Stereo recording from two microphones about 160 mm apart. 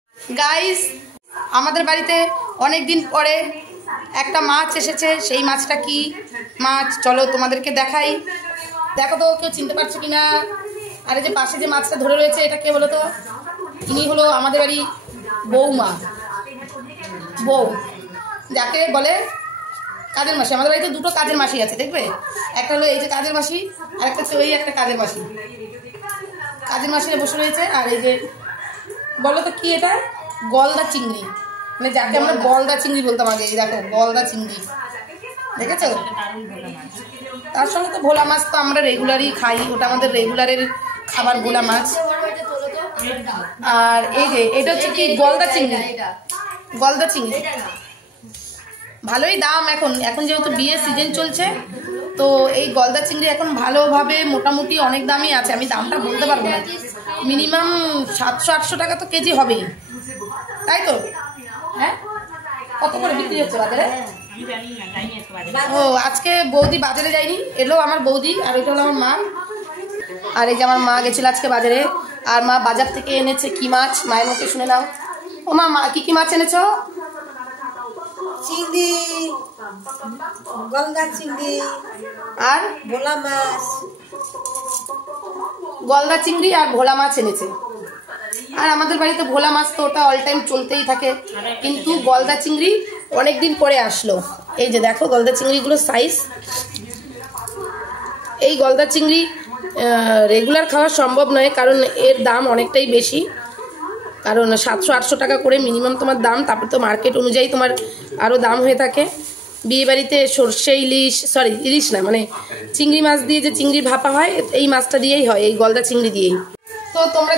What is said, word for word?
Guys আমাদের বাড়িতে অনেক দিন পরে একটা মাছ এসেছে। সেই মাছটা কি মাছ চলো তোমাদেরকে দেখাই। দেখো তো কেউ চিনতে পারছো কিনা। আর এই যে পাশে যে মাছটা ধরে রয়েছে এটা কে বলো তো? ইনি হলো আমাদের বাড়ি বৌমা, বউ যাকে বলে কাজের মাসি। আমাদের বাড়িতে দুটো কাজের মাসি আছে দেখবে, একটা হলো এই যে কাজের মাসি আর একটা হচ্ছে ওই একটা কাজের মাসি। কাজের মাসিরা বসে রয়েছে। আর এই যে বলো তো কি এটা? গলদা চিংড়ি, মানে যাকে আমরা গলদা চিংড়ি বলতাম আগে। এই দেখো গলদা চিংড়ি দেখেছো? তার সঙ্গে তো ভোলা মাছ তো আমরা রেগুলারই খাই, ওটা আমাদের রেগুলারের খাবার ভোলা মাছ। আর এই যে এটা হচ্ছে কি গলদা চিংড়ি, গলদা চিংড়ি ভালোই দাম এখন। এখন যেহেতু বিয়ের সিজন চলছে তো এই গলদা চিংড়ি এখন ভালোভাবে মোটামুটি অনেক দামই আছে। আমি দামটা বলতে পারবো না, মিনিমাম সাতশো আটশো টাকা তো কেজি হবেই, তাই তো? হ্যাঁ, কত করে বিক্রি হচ্ছে বাজারে? ও আজকে বৌদি বাজারে যায়নি, এলো আমার বৌদি আর ওইটা হলো আমার মা। আর এই যে আমার মা গেছিল আজকে বাজারে, আর মা বাজার থেকে এনেছে কি মাছ মায়ের মুখে শুনে নাও। ও মা, মা কি কি মাছ এনেছো? চিংড়ি, গলদা চিংড়ি আর ভোলা মাছ। গলদা চিংড়ি আর ভোলা মাছ এনেছে। আর আমাদের বাড়িতে ভোলা মাছ তো ওটা অল টাইম চলতেই থাকে, কিন্তু গলদা চিংড়ি অনেকদিন পরে আসলো। এই যে দেখো গলদা চিংড়িগুলোর সাইজ। এই গলদা চিংড়ি রেগুলার খাওয়া সম্ভব নয়, কারণ এর দাম অনেকটাই বেশি, কারণ সাতশো আটশো টাকা করে মিনিমাম তোমার দাম। তারপর তো মার্কেট অনুযায়ী তোমার আরও দাম হয়ে থাকে। বিয়েবাড়িতে সর্ষে ইলিশ, সরি ইলিশ না, মানে চিংড়ি মাছ দিয়ে যে চিংড়ি ভাপা হয় এই মাছটা দিয়েই হয়, এই গলদা চিংড়ি দিয়েই। তো তোমরা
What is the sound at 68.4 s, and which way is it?
A woman's voice, 40° right (ahead or behind).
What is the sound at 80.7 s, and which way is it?
A woman's voice, 5° left (ahead or behind).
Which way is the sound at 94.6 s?
Centre (ahead or behind).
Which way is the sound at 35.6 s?
25° right (ahead or behind).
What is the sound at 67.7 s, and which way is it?
A woman's voice, 10° right (ahead or behind).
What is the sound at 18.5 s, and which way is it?
A woman's voice, 30° right (ahead or behind).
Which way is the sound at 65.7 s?
Centre (ahead or behind).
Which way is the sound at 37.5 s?
20° right (ahead or behind).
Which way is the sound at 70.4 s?
5° right (ahead or behind).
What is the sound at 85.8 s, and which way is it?
A woman's voice, 5° right (ahead or behind).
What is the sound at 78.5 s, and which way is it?
A woman's voice, centre (ahead or behind).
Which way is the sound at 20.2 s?
25° right (ahead or behind).